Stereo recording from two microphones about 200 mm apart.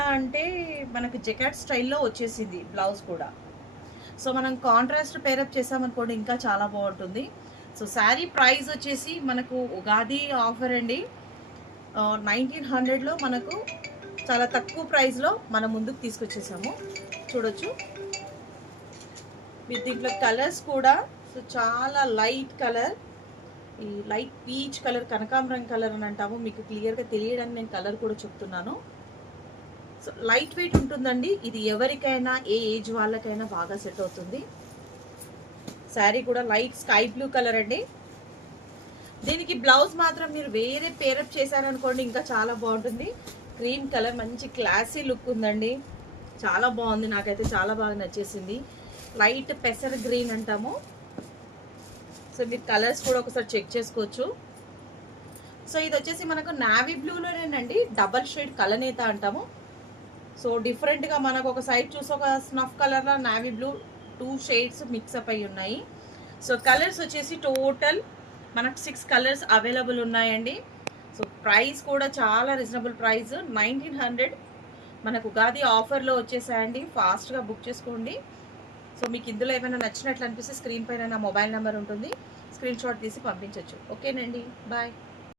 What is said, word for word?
అంటే మనకు జెకెట్ స్టైల్లో వచ్చేసింది బ్లౌజ్ కూడా. సో మనం కాంట్రాస్ట్ పేరప్ చేసామనుకోండి ఇంకా చాలా బాగుంటుంది. సో శారీ ప్రైస్ వచ్చేసి మనకు ఉగాది ఆఫర్ అండి, నైన్టీన్ హండ్రెడ్లో మనకు చాలా తక్కువ ప్రైస్లో మనం ముందుకు తీసుకొచ్చేసాము. చూడొచ్చు విత్ దీంట్లో కలర్స్ కూడా. సో చాలా లైట్ కలర్, ఈ లైట్ పీచ్ కలర్, కనకాంబరం కలర్ అని అంటాము. మీకు క్లియర్గా తెలియడానికి నేను కలర్ కూడా చెప్తున్నాను. సో లైట్ వెయిట్ ఉంటుందండి. ఇది ఎవరికైనా ఏ ఏజ్ వాళ్ళకైనా బాగా సెట్ అవుతుంది. శారీ కూడా లైట్ స్కై బ్లూ కలర్ అండి. దీనికి బ్లౌజ్ మాత్రం మీరు వేరే పేరప్ చేశారనుకోండి ఇంకా చాలా బాగుంటుంది. క్రీమ్ కలర్ మంచి క్లాసీ లుక్ ఉందండి, చాలా బాగుంది. నాకైతే చాలా బాగా నచ్చేసింది. లైట్ పెసర్ గ్రీన్ అంటాము. సో మీరు కలర్స్ కూడా ఒకసారి చెక్ చేసుకోవచ్చు. సో ఇది వచ్చేసి మనకు నావీ బ్లూలోనేనండి, డబల్ షేడ్ కలనేత అంటాము. సో డిఫరెంట్గా మనకు ఒక సైడ్ చూసి ఒక స్నఫ్ కలర్లో navy blue two shades mix-up అయి ఉన్నాయి. సో కలర్స్ వచ్చేసి టోటల్ మనకు సిక్స్ కలర్స్ అవైలబుల్ ఉన్నాయండి. సో ప్రైస్ కూడా చాలా రీజనబుల్ ప్రైస్, నైన్టీన్ హండ్రెడ్ మనకు ఉగాది ఆఫర్లో వచ్చేసాయండి. ఫాస్ట్గా బుక్ చేసుకోండి. సో మీకు ఇందులో ఏమైనా నచ్చినట్లు అనిపిస్తే స్క్రీన్ పైన నా మొబైల్ నెంబర్ ఉంటుంది, స్క్రీన్ షాట్ తీసి పంపించవచ్చు. ఓకేనండి, బాయ్.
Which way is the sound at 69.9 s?
25° left (ahead or behind).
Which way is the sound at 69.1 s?
90° left.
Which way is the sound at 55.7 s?
20° left (ahead or behind).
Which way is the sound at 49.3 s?
20° left (ahead or behind).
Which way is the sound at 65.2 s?
20° left (ahead or behind).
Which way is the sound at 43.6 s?
20° left (ahead or behind).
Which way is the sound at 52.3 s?
15° left (ahead or behind).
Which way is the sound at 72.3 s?
25° left (ahead or behind).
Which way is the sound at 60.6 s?
20° left (ahead or behind).